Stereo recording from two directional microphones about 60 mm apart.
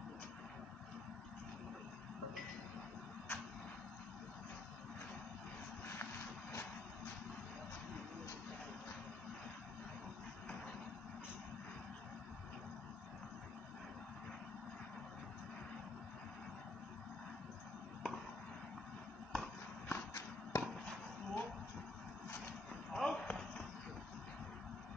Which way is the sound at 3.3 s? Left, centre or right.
Left.